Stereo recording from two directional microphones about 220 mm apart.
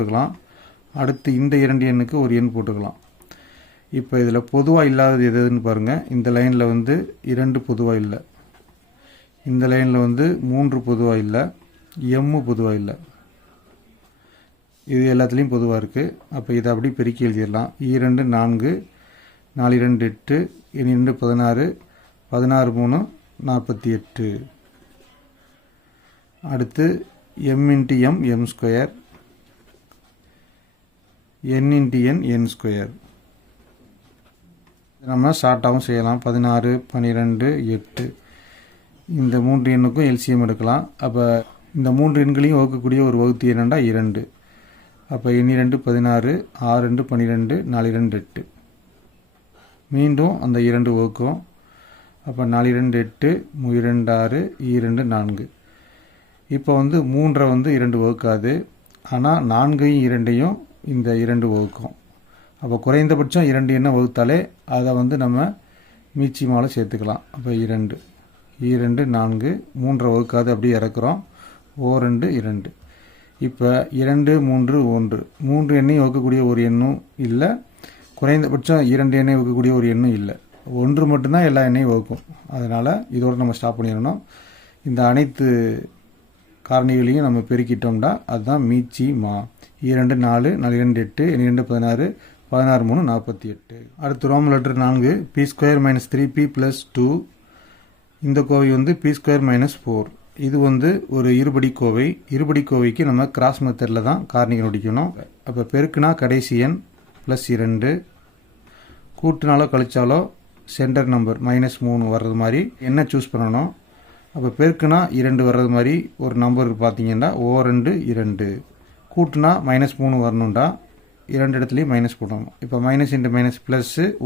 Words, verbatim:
போட்டுக்கலாம். அடுத்து இந்த இரண்டு எண்ணுக்கு ஒரு எண் போட்டுக்கலாம். இப்போ இதில் பொதுவாக இல்லாதது எதுன்னு பாருங்கள். இந்த லைனில் வந்து இரண்டு பொதுவாக இல்லை, இந்த லைனில் வந்து மூன்று பொதுவாக இல்லை, எம்மு பொதுவாக இல்லை, இது எல்லாத்துலேயும் பொதுவாக இருக்குது. அப்போ இதை அப்படி பெருக்கி எழுதிடலாம். இரண்டு நான்கு, நாலு இரண்டு எட்டு, இரண்டு பதினாறு, பதினாறு மூணு நாற்பத்தி எட்டு. அடுத்து M into M M square, n into n n square. நம்ம ஷார்ட்டாகவும் செய்யலாம். பதினாறு பன்னிரெண்டு எட்டு, இந்த மூன்று எண்ணுக்கும் எல்சிஎம் எடுக்கலாம். அப்போ இந்த மூன்று எண்களையும் வகுக்கக்கூடிய ஒரு வகுத்தி என்னென்னா இரண்டு. அப்போ எண்ணிரெண்டு பதினாறு, ஆறு ரெண்டு பன்னிரெண்டு, நாலு ரெண்டு எட்டு. மீண்டும் அந்த இரண்டு வகுக்கும். அப்போ நாலு ரெண்டு எட்டு, இரண்டு ஆறு, இரண்டு நான்கு. இப்போ வந்து மூன்றை வந்து இரண்டு வகுக்காது, ஆனால் நான்கையும் இரண்டையும் இந்த இரண்டு வகுக்கும். அப்போ குறைந்தபட்சம் இரண்டு எண்ணை வகுத்தாலே அதை வந்து நம்ம மீச்சிமால சேர்த்துக்கலாம். அப்போ இரண்டு இரண்டு நான்கு, மூன்றை வகுக்காது அப்படியே இறக்குறோம். ஓ ரெண்டு இரண்டு. இப்போ இரண்டு மூன்று ஒன்று, மூன்று எண்ணையும் வகுக்கக்கூடிய ஒரு எண்ணும் இல்லை, குறைந்தபட்சம் இரண்டு எண்ணெய் வகுக்கக்கூடிய ஒரு எண்ணும் இல்லை. ஒன்று மட்டும்தான் எல்லா எண்ணையும் வகுக்கும். அதனால் இதோடு நம்ம ஸ்டாப் பண்ணிடணும். இந்த அனைத்து காரணிகளையும் நம்ம பெருக்கிட்டோம்னா அதுதான் மீச்சி மா. இரண்டு நாலு, நாலு இரண்டு எட்டு, இரண்டு பதினாறு, பதினாறு மூணு நாற்பத்தி எட்டு. அடுத்து ரோம் லெட்டர் நான்கு, B square minus three B plus two. இந்த கோவை வந்து பி ஸ்கொயர் மைனஸ் ஃபோர். இது வந்து ஒரு இருபடி கோவை. இருபடி கோவைக்கு நம்ம கிராஸ் மெத்தடில் தான் காரணிகள் முடிக்கணும். அப்போ பெருக்குனா கடைசி எண் ப்ளஸ் இரண்டு, கூட்டினாலோ கழிச்சாலோ சென்டர் நம்பர் மைனஸ் மூணு வர்றது மாதிரி என்ன சூஸ் பண்ணணும். அப்போ பெருக்குனா இரண்டு வர்றது மாதிரி ஒரு நம்பர் பார்த்தீங்கன்னா ஓ ரெண்டு இரண்டு. கூட்டினா மைனஸ் மூணு வரணுண்டா இரண்டு இடத்துலையும் மைனஸ் போடணும். இப்போ மைனஸ் இன்ட்டு மைனஸ் ப்ளஸ்ஸு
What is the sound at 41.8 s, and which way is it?
Speech, 45° left (ahead or behind).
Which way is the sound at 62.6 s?
45° left (ahead or behind).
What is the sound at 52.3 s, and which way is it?
Speech, 45° left (ahead or behind).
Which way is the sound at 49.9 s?
50° left (ahead or behind).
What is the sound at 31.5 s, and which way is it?
Speech, 50° left (ahead or behind).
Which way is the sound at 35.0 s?
45° left (ahead or behind).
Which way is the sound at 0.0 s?
45° left (ahead or behind).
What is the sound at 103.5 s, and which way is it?
Speech, 45° left (ahead or behind).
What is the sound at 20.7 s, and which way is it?
Speech, 45° left (ahead or behind).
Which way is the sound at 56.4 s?
45° left (ahead or behind).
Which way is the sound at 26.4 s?
45° left (ahead or behind).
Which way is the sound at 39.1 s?
50° left (ahead or behind).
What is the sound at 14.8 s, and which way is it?
A man's voice, 45° left (ahead or behind).